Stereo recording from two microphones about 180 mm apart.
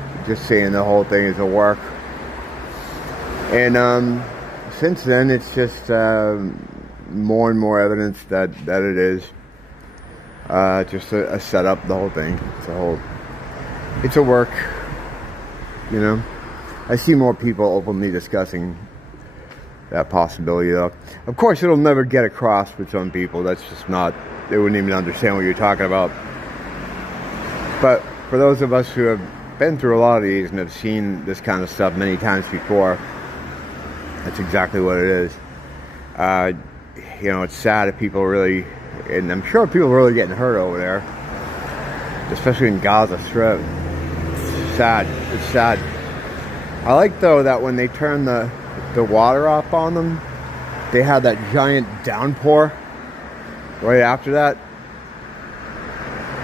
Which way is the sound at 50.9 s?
20° right (ahead or behind).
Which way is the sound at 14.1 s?
5° left (ahead or behind).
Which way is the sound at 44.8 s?
10° right (ahead or behind).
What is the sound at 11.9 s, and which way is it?
Speech, 20° right (ahead or behind).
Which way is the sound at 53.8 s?
5° right (ahead or behind).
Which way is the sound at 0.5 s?
20° right (ahead or behind).